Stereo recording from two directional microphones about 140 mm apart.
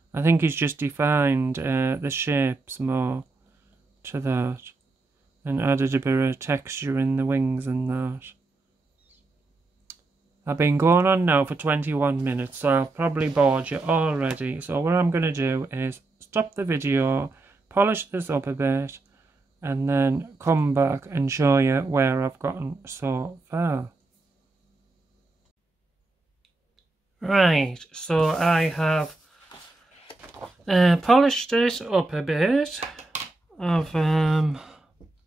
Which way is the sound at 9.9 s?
20° right (ahead or behind).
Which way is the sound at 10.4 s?
20° right (ahead or behind).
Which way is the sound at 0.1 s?
15° right (ahead or behind).